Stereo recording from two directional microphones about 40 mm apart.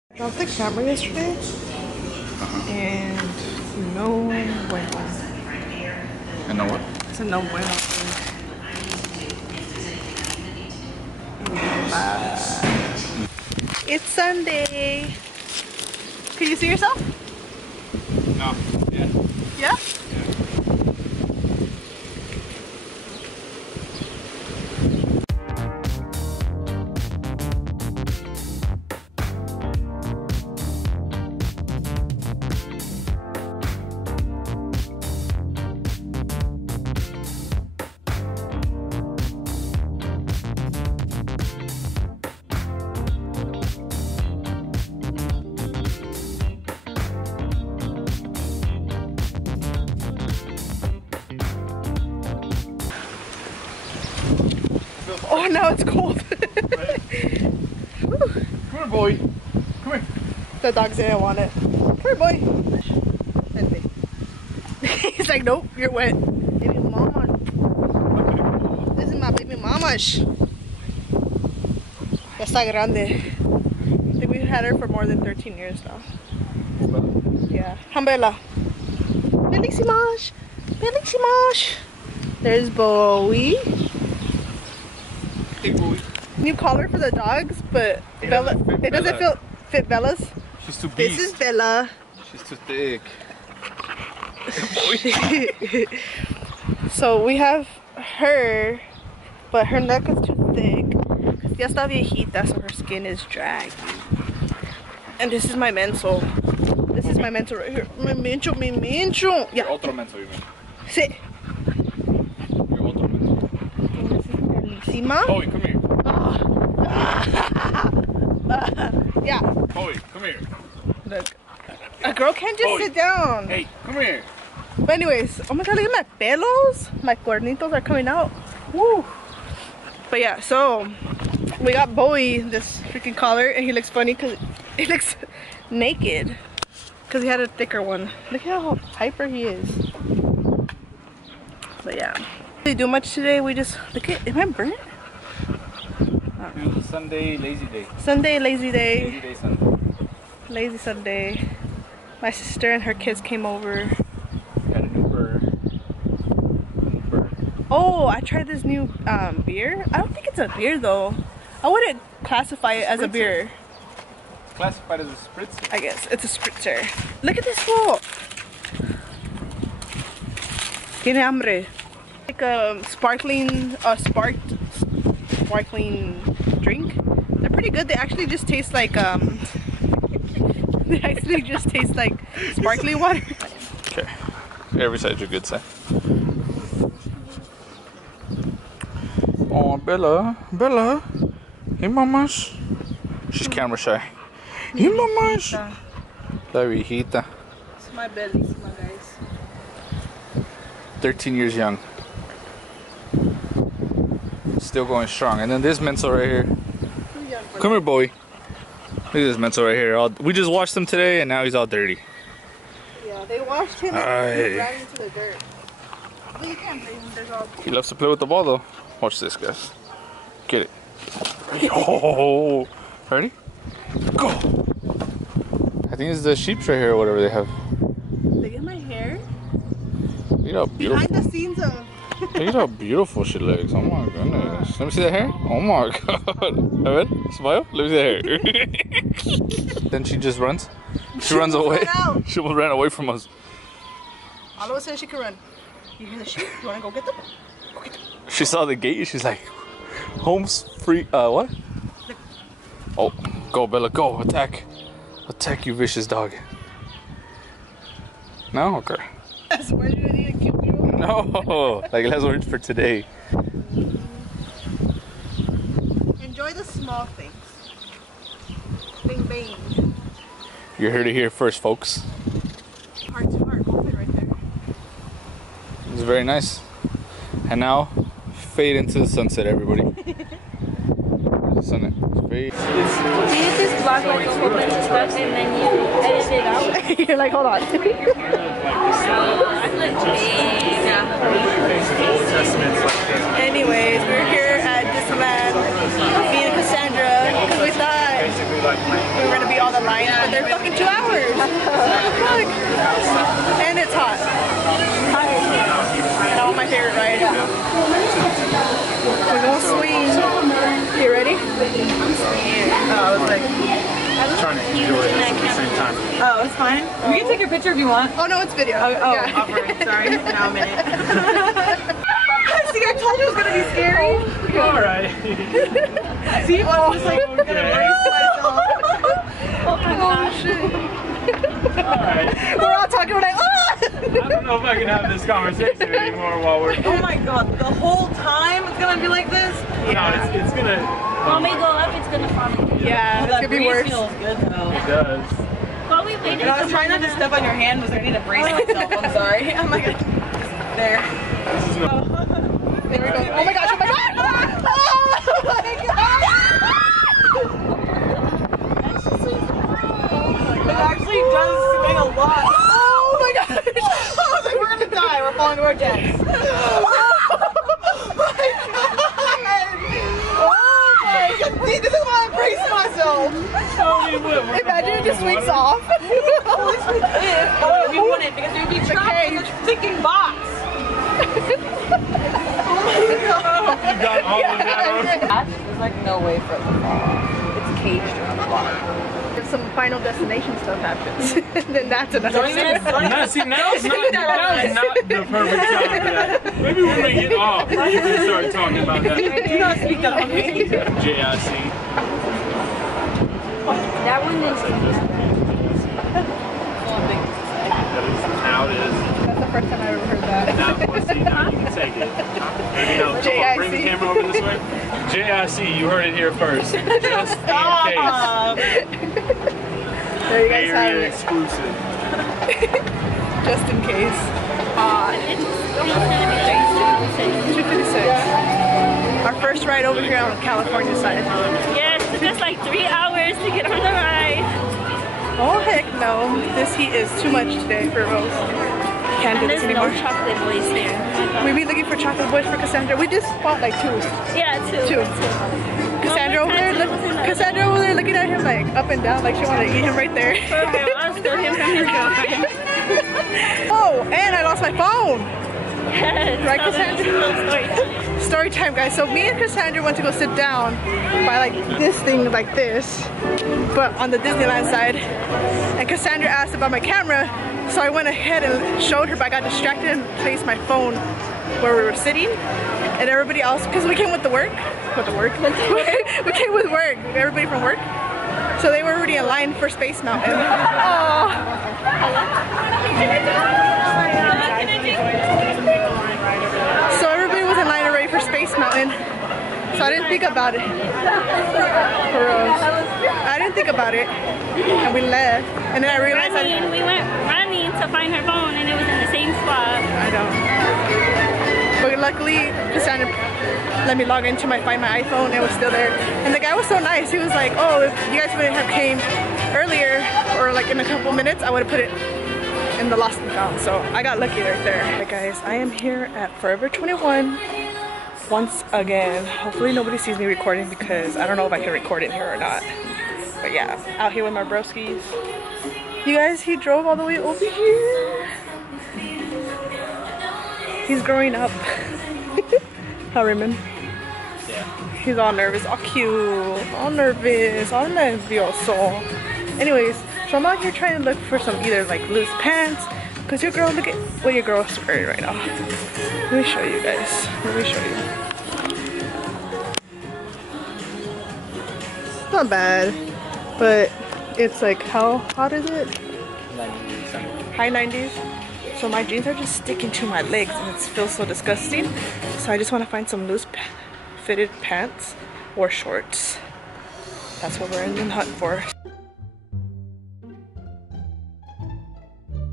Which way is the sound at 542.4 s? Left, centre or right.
Left.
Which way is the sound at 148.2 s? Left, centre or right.
Centre.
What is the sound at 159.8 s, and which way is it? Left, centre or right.
Speech, left.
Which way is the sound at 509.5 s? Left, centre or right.
Left.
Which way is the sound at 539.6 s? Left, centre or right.
Left.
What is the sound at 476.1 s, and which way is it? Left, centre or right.
Speech, left.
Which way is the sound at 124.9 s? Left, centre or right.
Centre.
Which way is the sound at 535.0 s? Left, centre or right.
Left.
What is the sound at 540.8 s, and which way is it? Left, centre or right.
Speech, centre.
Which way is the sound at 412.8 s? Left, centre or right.
Left.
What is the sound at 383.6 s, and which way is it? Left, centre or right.
A man's voice, left.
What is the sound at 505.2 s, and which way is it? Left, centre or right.
Speech, left.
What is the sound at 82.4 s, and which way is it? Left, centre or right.
Speech, left.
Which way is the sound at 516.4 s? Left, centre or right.
Left.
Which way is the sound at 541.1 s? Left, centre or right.
Left.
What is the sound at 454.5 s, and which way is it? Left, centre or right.
Speech, left.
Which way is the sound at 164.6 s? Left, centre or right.
Right.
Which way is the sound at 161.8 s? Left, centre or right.
Centre.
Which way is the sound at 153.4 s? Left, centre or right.
Left.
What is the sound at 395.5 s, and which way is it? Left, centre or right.
A man's voice, left.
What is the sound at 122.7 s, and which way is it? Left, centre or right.
Speech, left.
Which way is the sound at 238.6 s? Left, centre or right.
Centre.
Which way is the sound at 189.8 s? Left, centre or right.
Centre.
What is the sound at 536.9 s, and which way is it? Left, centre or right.
Speech, centre.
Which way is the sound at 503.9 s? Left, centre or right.
Centre.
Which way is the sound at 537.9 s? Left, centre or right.
Centre.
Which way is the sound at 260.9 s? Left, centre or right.
Centre.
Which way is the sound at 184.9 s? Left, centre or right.
Centre.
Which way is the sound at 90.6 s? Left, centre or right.
Left.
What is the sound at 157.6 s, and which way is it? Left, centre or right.
Speech, centre.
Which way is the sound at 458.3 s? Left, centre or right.
Centre.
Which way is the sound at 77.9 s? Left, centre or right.
Centre.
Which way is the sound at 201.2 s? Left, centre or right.
Centre.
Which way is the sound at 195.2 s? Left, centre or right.
Centre.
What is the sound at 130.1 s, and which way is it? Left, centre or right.
Speech, centre.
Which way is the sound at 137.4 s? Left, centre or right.
Left.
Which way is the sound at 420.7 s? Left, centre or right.
Left.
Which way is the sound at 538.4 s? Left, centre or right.
Left.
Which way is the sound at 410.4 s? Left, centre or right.
Left.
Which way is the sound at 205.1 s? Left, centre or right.
Centre.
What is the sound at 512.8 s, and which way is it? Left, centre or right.
Speech, left.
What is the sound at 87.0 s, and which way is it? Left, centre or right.
Speech, centre.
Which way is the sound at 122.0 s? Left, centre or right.
Centre.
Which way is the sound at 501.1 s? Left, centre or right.
Left.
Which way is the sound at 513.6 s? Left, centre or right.
Left.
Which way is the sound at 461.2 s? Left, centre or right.
Left.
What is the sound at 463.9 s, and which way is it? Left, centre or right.
Speech, left.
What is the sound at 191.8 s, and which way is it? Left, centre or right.
Speech, centre.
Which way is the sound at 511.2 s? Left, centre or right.
Left.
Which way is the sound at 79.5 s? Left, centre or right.
Left.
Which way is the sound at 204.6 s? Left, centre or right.
Centre.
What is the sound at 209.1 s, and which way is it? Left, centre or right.
Speech, centre.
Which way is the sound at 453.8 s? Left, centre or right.
Centre.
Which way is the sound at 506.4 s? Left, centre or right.
Left.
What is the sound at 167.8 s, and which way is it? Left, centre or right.
Speech, left.